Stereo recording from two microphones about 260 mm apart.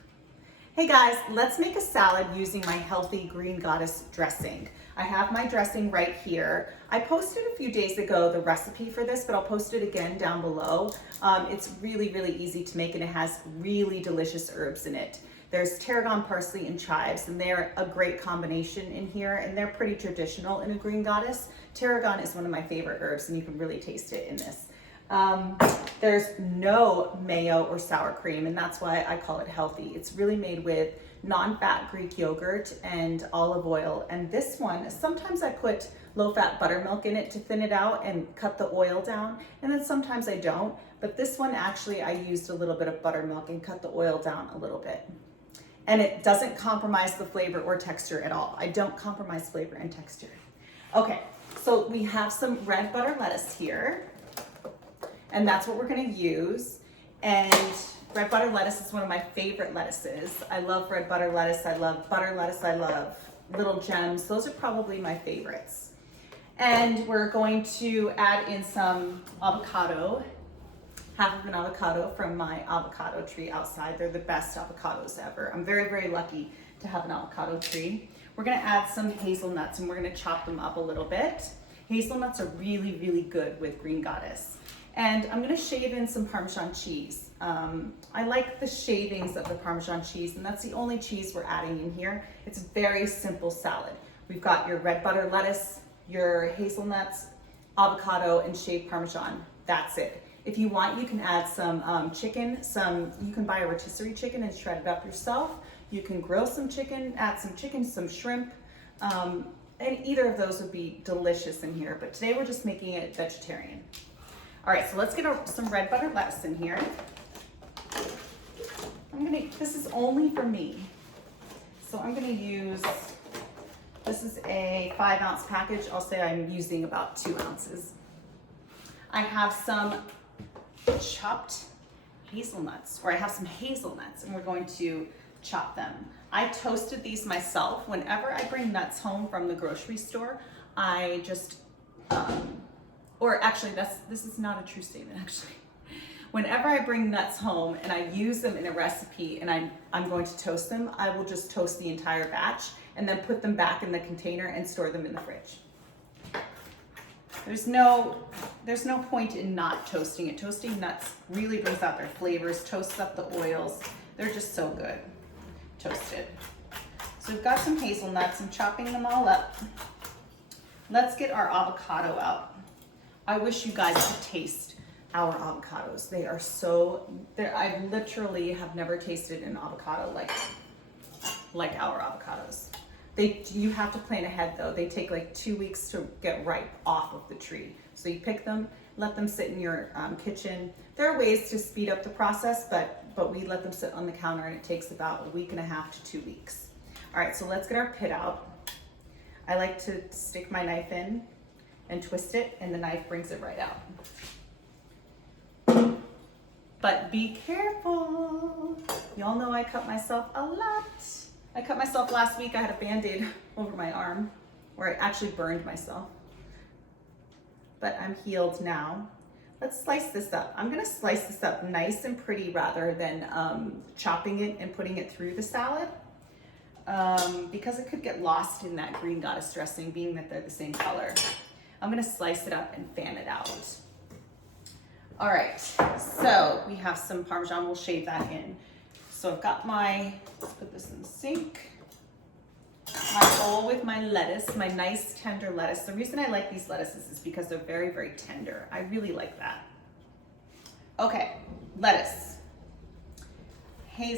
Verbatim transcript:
Hey guys, let's make a salad using my healthy Green Goddess dressing. I have my dressing right here. I posted a few days ago the recipe for this, but I'll post it again down below. Um, it's really, really easy to make and it has really delicious herbs in it. There's tarragon, parsley, and chives, and they're a great combination in here, and they're pretty traditional in a Green Goddess. Tarragon is one of my favorite herbs, and you can really taste it in this. Um, there's no mayo or sour cream, and that's why I call it healthy. It's really made with non-fat Greek yogurt and olive oil. And this one, sometimes I put low-fat buttermilk in it to thin it out and cut the oil down, and then sometimes I don't. But this one, actually, I used a little bit of buttermilk and cut the oil down a little bit. And it doesn't compromise the flavor or texture at all. I don't compromise flavor and texture. Okay, so we have some red butter lettuce here. And that's what we're gonna use. And red butter lettuce is one of my favorite lettuces. I love red butter lettuce, I love butter lettuce, I love Little Gems. Those are probably my favorites. And we're going to add in some avocado, half of an avocado from my avocado tree outside. They're the best avocados ever. I'm very, very lucky to have an avocado tree. We're gonna add some hazelnuts and we're gonna chop them up a little bit. Hazelnuts are really, really good with Green Goddess. And I'm gonna shave in some Parmesan cheese. Um, I like the shavings of the Parmesan cheese, and that's the only cheese we're adding in here. It's a very simple salad. We've got your red butter lettuce, your hazelnuts, avocado, and shaved Parmesan. That's it. If you want, you can add some um, chicken, some, you can buy a rotisserie chicken and shred it up yourself. You can grill some chicken, add some chicken, some shrimp, um, and either of those would be delicious in here, but today we're just making it vegetarian. All right, so let's get a, some red butter lettuce in here. I'm gonna, this is only for me. So I'm gonna use, this is a five ounce package. I'll say I'm using about two ounces. I have some chopped hazelnuts, or I have some hazelnuts, and we're going to chop them. I toasted these myself. Whenever I bring nuts home from the grocery store, I just, um, or actually that's, this is not a true statement actually. Whenever I bring nuts home and I use them in a recipe and I'm, I'm going to toast them, I will just toast the entire batch and then put them back in the container and store them in the fridge. There's no, there's no point in not toasting it. Toasting nuts really brings out their flavors, toasts up the oils. They're just so good, toasted. So we've got some hazelnuts. I'm chopping them all up. Let's get our avocado out. I wish you guys could taste our avocados. They are so, I literally have never tasted an avocado like, like our avocados. They, you have to plan ahead though. They take like two weeks to get ripe off of the tree. So you pick them, let them sit in your um, kitchen. There are ways to speed up the process, but, but we let them sit on the counter and it takes about a week and a half to two weeks. All right, so let's get our pit out. I like to stick my knife in and twist it, and the knife brings it right out. But be careful. Y'all know I cut myself a lot. I cut myself last week. I had a Band-Aid over my arm where I actually burned myself. But I'm healed now. Let's slice this up. I'm gonna slice this up nice and pretty rather than um, chopping it and putting it through the salad. Um, because it could get lost in that Green Goddess dressing, being that they're the same color. I'm gonna slice it up and fan it out. All right, so we have some Parmesan, we'll shave that in. So I've got my, let's put this in the sink. My bowl with my lettuce, my nice tender lettuce. The reason I like these lettuces is because they're very, very tender. I really like that. Okay, lettuce.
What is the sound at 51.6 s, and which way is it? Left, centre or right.
A woman's voice, centre.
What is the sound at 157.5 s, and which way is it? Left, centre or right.
Speech, centre.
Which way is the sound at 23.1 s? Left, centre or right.
Centre.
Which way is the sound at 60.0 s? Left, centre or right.
Centre.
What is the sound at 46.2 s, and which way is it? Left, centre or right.
A woman's voice, centre.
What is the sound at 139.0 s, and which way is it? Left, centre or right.
Speech, centre.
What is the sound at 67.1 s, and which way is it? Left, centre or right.
A woman's voice, centre.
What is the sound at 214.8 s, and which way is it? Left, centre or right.
A woman's voice, centre.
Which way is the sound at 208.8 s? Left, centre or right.
Centre.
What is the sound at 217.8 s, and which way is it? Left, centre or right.
A woman's voice, centre.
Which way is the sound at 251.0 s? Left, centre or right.
Centre.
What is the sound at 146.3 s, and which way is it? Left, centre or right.
A woman's voice, centre.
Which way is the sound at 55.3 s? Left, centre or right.
Centre.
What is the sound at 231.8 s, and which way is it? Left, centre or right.
A woman's voice, centre.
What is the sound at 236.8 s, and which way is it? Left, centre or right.
Speech, centre.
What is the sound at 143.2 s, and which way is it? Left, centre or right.
Speech, centre.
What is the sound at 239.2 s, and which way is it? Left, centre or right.
Speech, centre.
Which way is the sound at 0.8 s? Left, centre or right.
Centre.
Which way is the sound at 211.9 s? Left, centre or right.
Centre.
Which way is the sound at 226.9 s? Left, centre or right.
Centre.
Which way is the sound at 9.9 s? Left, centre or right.
Centre.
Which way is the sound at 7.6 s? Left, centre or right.
Centre.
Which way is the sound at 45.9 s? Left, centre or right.
Centre.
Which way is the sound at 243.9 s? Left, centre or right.
Centre.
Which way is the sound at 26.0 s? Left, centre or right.
Centre.